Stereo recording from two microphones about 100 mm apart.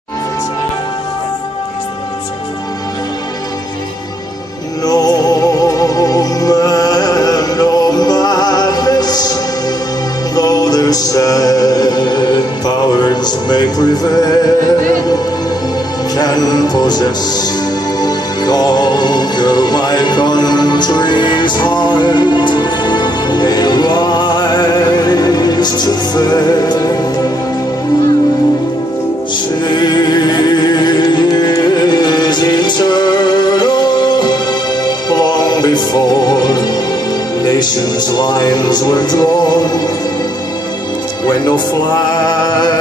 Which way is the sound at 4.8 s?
40° left (ahead or behind).